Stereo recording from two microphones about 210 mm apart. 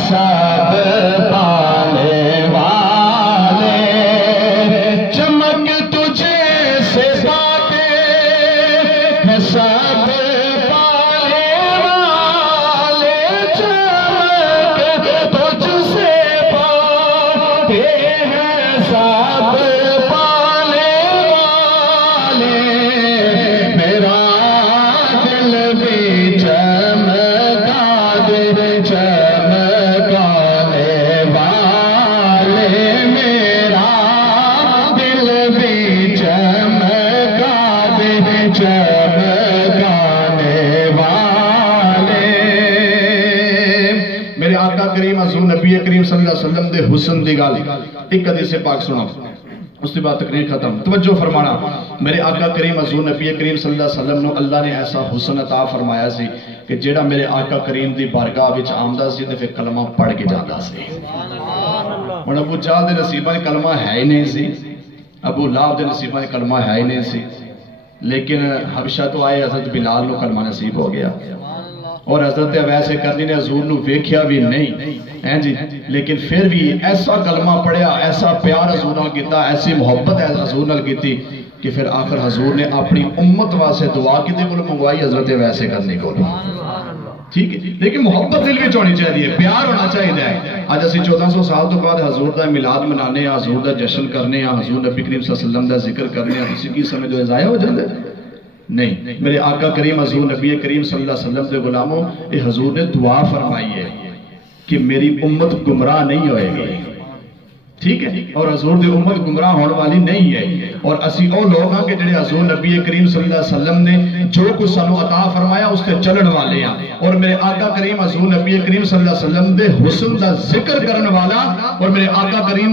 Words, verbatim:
शाद पाने वाले चमक तुझे से बाटे है साथ पाने वाले चमक तुझसे बाटे है साथ पाने वाले मेरा दिल भी चमका दे चमकाने वाले मेरा दिल भी चमका दे चमकाने वाले मेरे आका करीम हज़ूर नबी करीम सल्लल्लाहु अलैहि वसल्लम दे हुस्न दी गल एक हदीस पाक सुना उसके बाद तकरीर खत्म। तवज्जो फरमाना मेरे आका करीम हज़ूर नबी करीम सल्लल्लाहु अलैहि वसल्लम नू अल्लाह ने ऐसा हुस्न अता फरमाया सी कि जेड़ा मेरे आका करीम दी बारगाह विच आंदा सी ते फिर कलमा पढ़ के जांदा सी। हुण अबू जहल दे नसीबां च कलमा है ही नहीं सी, अबू लाहब दे नसीबां च कलमा है ही नहीं सी, लेकिन हबशा तो आए हज़रत बिलाल नू कलमा नसीब हो गया और हज़रत अवैस करनी ने हज़ूर नू वेख्या भी नहीं है जी, लेकिन फिर भी ऐसा कलमा पढ़िया, ऐसा प्यार हज़ूर नाल कीता, ऐसी मोहब्बत हज़ूर नाल कीती कि फिर आखिर हज़ूर ने अपनी उम्मत वास्ते दुआ किते कोल मंगवाई हज़रत अवैस करनी कोल। ठीक है, लेकिन मोहब्बत दिल विच होनी चाहिए, प्यार होना चाहिए। अज असीं चौदह सौ साल तो बाद हज़ूर दा मिलाद मनाने, हज़ूर दा जश्न करने, हज़ूर नबी करीम सल्लल्लाहु अलैहि वसल्लम दा जिक्र करने, तुसीं की समझदे ज़ाया हो जांदा नहीं। मेरे आका करीम हज़ूर नबी करीम सल्लल्लाहु अलैहि वसल्लम दे गुलामों ये हज़ूर ने दुआ फरमाई है कि मेरी उम्मत गुमराह नहीं होएगी। ठीक है, और हज़ूर दी उम्मत गुमराह होने वाली नहीं है। और असी ओ लोग हां कि जिहड़े हज़ूर नबी करीम सल्लल्लाहु अलैहि वसल्लम ने जो कुछ सानू अता फरमाया उस ते चलण वाले हां। और मेरे आका करीम हज़ूर नबी करीम सल्लल्लाहु अलैहि वसल्लम दे हुस्न दा जिक्र करन वाला और मेरे आका करीम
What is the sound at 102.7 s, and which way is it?
A man's voice, 55° left (ahead or behind).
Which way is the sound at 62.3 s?
55° left (ahead or behind).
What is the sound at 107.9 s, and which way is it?
A man's voice, 55° left (ahead or behind).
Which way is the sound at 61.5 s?
45° left (ahead or behind).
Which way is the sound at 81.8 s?
50° left (ahead or behind).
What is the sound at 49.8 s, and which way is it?
A man's voice, 50° left (ahead or behind).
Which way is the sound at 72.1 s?
60° left (ahead or behind).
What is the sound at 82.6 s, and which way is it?
A man's voice, 50° left (ahead or behind).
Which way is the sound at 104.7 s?
60° left (ahead or behind).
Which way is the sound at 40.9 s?
55° left (ahead or behind).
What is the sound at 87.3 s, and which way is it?
A man's voice, 60° left (ahead or behind).